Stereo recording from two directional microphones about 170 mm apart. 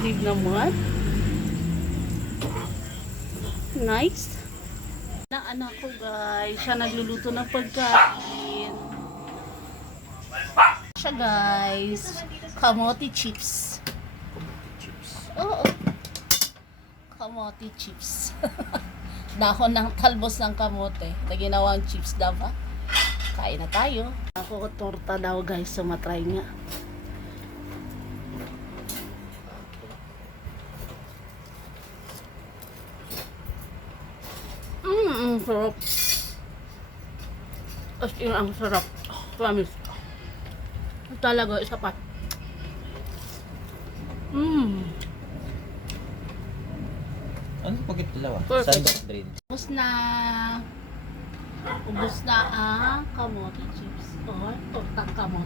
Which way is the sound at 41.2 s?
Centre (ahead or behind).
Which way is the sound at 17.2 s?
30° left (ahead or behind).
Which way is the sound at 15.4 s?
20° left (ahead or behind).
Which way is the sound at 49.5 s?
35° left (ahead or behind).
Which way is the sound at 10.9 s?
15° left (ahead or behind).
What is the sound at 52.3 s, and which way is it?
A child's voice, 40° left (ahead or behind).